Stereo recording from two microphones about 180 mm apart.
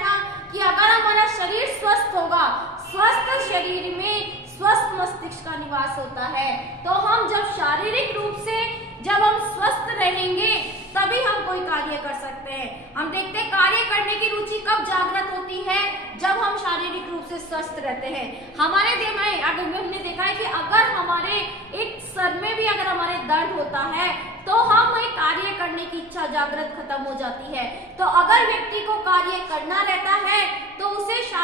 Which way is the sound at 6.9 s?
15° right (ahead or behind).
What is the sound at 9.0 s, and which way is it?
A woman's voice, 10° left (ahead or behind).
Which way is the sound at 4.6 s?
15° right (ahead or behind).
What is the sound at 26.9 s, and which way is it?
A woman's voice, 10° right (ahead or behind).